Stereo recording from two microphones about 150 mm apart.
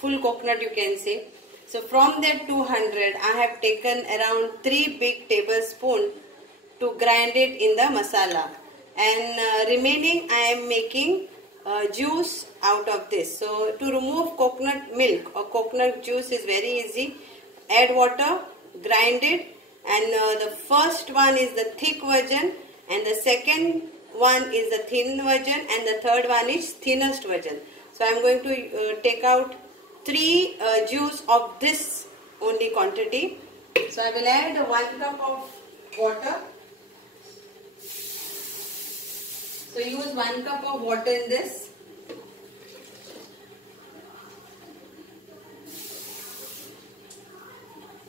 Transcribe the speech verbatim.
full coconut you can say. So from that two hundred I have taken around three big tablespoons to grind it in the masala, and uh, remaining I am making uh, juice out of this. So to remove coconut milk or coconut juice is very easy. Add water, grind it, and uh, the first one is the thick version, and the second one is the thin version, and the third one is thinnest version. So I am going to uh, take out three uh, juice of this only quantity. So I will add one cup of water. So use one cup of water in this.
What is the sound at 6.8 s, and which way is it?
A woman's voice, 50° right (ahead or behind).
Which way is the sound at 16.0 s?
45° right (ahead or behind).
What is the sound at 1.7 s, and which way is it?
A woman's voice, 50° right (ahead or behind).